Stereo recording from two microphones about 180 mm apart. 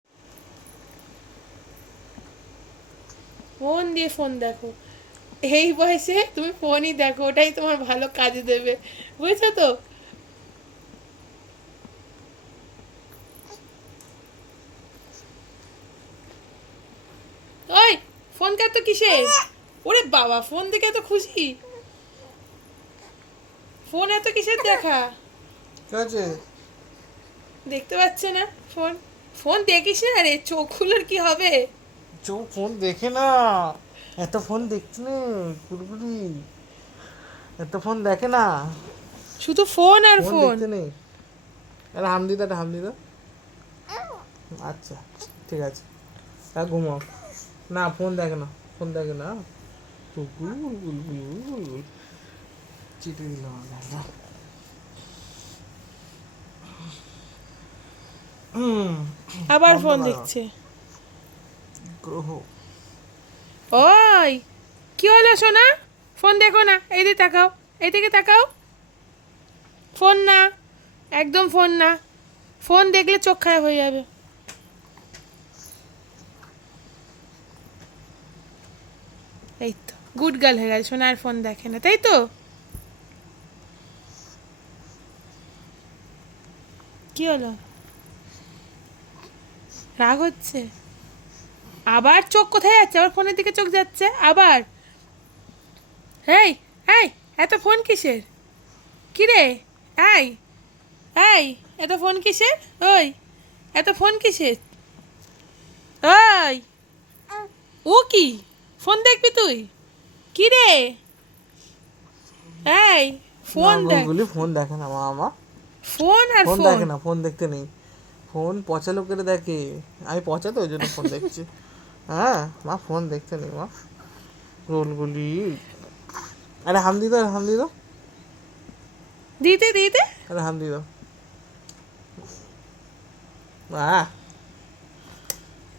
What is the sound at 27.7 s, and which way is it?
A woman's voice, 50° right (ahead or behind).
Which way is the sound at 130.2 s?
15° right (ahead or behind).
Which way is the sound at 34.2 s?
10° right (ahead or behind).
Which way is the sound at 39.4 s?
35° right (ahead or behind).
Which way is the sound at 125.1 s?
40° right (ahead or behind).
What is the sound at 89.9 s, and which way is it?
A woman's voice, 50° right (ahead or behind).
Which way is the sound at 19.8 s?
40° right (ahead or behind).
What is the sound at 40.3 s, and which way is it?
A woman's voice, 55° right (ahead or behind).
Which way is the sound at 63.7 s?
50° right (ahead or behind).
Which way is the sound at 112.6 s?
40° right (ahead or behind).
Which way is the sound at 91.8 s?
50° right (ahead or behind).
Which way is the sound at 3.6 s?
50° right (ahead or behind).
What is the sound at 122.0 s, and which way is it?
A woman's voice, 10° right (ahead or behind).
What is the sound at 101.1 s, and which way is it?
A woman's voice, 45° right (ahead or behind).